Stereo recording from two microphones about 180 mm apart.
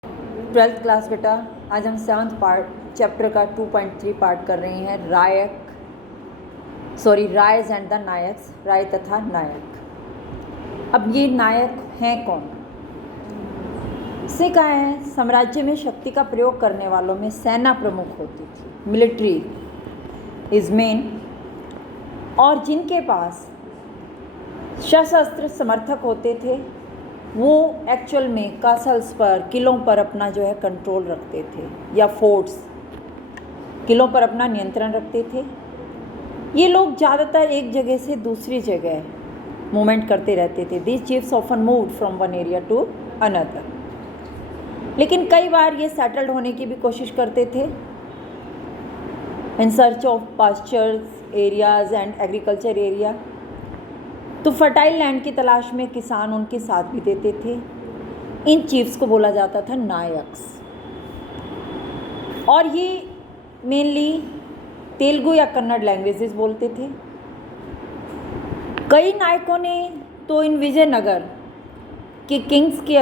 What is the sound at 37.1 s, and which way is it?
A woman's voice, 10° left (ahead or behind).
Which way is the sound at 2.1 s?
65° left (ahead or behind).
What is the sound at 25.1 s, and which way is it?
A woman's voice, 45° left (ahead or behind).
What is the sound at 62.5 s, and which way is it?
A woman's voice, 40° left (ahead or behind).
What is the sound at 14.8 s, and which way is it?
A woman's voice, 50° left (ahead or behind).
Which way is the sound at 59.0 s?
40° left (ahead or behind).